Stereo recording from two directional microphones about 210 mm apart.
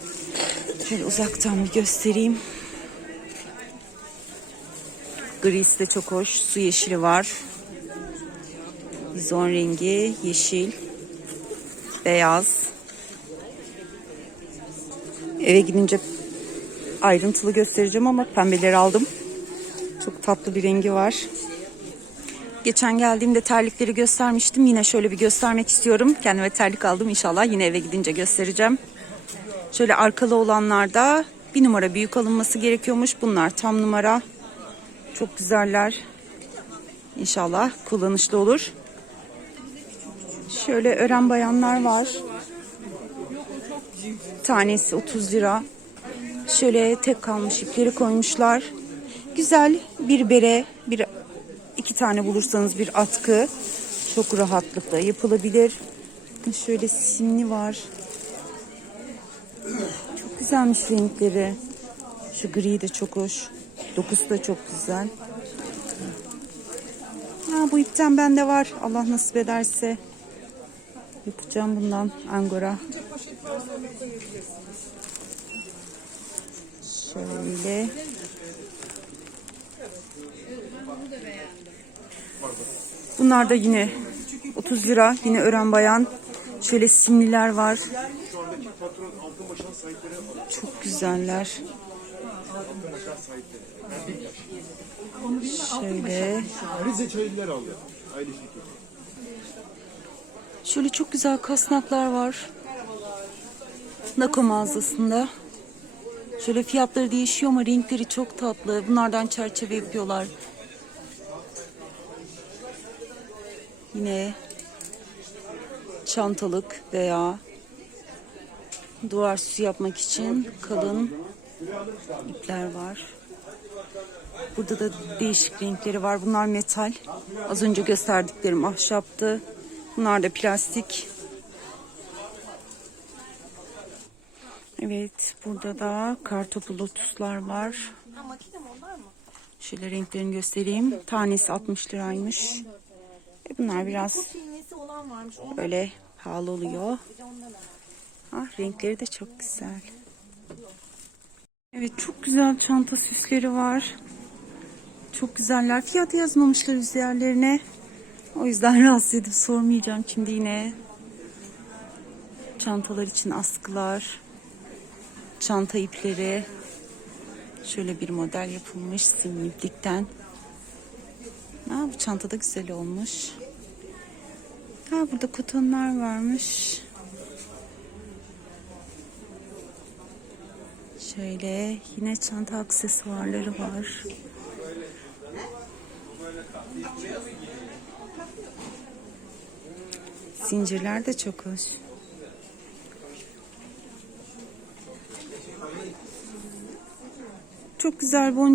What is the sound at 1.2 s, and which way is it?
Speech, centre (ahead or behind).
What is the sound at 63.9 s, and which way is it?
Speech, 10° right (ahead or behind).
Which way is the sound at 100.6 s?
Centre (ahead or behind).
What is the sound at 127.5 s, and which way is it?
Speech, centre (ahead or behind).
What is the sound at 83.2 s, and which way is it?
Speech, 5° left (ahead or behind).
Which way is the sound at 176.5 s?
5° left (ahead or behind).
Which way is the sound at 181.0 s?
Centre (ahead or behind).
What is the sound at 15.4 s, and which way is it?
A woman's voice, centre (ahead or behind).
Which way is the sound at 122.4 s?
Centre (ahead or behind).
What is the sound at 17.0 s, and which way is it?
Speech, 10° left (ahead or behind).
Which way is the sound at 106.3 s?
Centre (ahead or behind).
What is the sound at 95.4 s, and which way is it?
Speech, centre (ahead or behind).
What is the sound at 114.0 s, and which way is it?
Speech, centre (ahead or behind).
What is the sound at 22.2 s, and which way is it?
Speech, 5° left (ahead or behind).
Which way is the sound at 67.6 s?
Centre (ahead or behind).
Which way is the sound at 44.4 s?
5° left (ahead or behind).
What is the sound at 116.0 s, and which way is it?
Speech, centre (ahead or behind).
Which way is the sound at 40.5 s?
5° left (ahead or behind).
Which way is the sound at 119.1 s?
5° right (ahead or behind).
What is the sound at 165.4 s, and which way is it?
A woman's voice, 5° left (ahead or behind).